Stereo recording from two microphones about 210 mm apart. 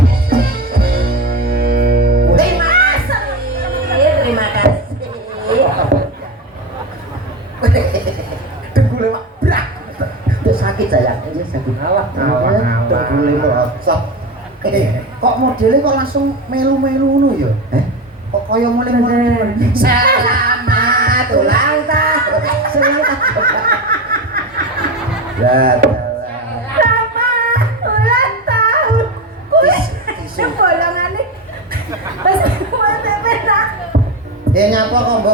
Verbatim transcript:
Terima kasih. Terima kasih. Degule Pak brak. Terus sakit sayang. Iya sakit. Alah, alah. Degule merosot. Eh, kok modelnya kok langsung melu-melu ngono ya? Eh? Kok kaya mulai-mulai. Selamat ulang tahun. Selamat. Ya, selamat ulang tahun. Kuwi bolongane. Wes kuwi tenan. Ya nyapa kok, Mbok?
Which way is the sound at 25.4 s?
45° right (ahead or behind).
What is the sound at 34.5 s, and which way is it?
Music, 45° right (ahead or behind).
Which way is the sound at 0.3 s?
45° right (ahead or behind).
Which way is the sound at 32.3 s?
45° right (ahead or behind).